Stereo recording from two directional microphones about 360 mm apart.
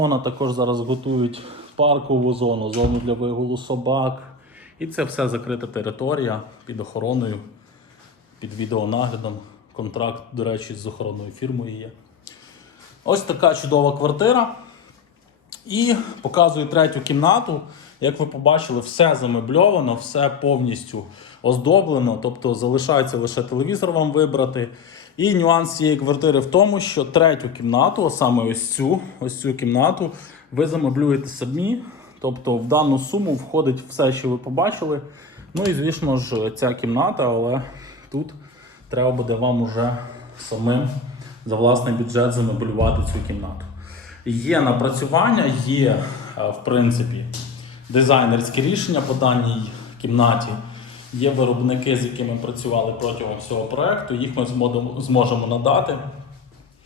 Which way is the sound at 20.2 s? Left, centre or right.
Left.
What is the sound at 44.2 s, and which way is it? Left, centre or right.
A man's voice, centre.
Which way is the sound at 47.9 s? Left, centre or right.
Centre.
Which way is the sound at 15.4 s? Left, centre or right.
Centre.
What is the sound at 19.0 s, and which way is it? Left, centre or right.
Speech, centre.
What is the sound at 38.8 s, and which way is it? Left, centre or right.
Speech, centre.